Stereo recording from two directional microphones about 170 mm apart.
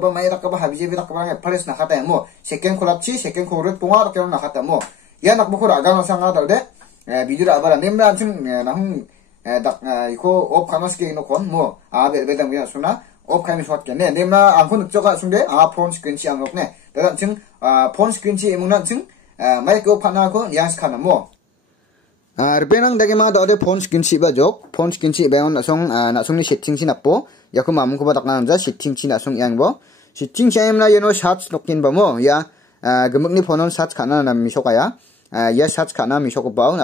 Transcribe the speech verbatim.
mai rak ba habi bi rak ba he pares na khata mo second khulap chi second khore punga rak na khata mo ya nak bukhur aga no sanga dal de video ra bara nemra chung na hung dak iko op khamas ke no kon mo a be be dam ya suna op khamis hot ke ne nemra ang khun choka sungde a phone screen chi ang ok ne da chung phone screen chi emuna chung mai ko phana ko yang khana mo ar benang dage ma da de phone screen chi ba jok phone screen chi ba on na song na song ni setting chi na po yakum am ko ba dak na ja setting chi na song yang bo setting chi em na yeno shots lokin ba mo ya gemuk ni phone on shots khana na mi sokaya ya shots khana mi sok ba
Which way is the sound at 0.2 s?
15° right (ahead or behind).